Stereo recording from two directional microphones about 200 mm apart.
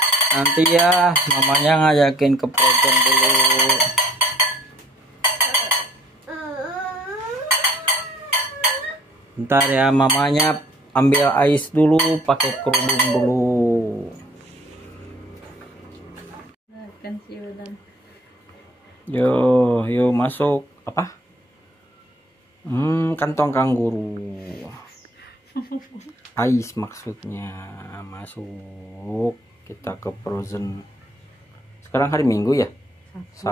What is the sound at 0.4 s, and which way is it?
Cutlery, 5° right (ahead or behind).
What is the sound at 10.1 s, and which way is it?
Cutlery, 5° left (ahead or behind).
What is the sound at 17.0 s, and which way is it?
Speech, 50° left (ahead or behind).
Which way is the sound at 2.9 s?
15° right (ahead or behind).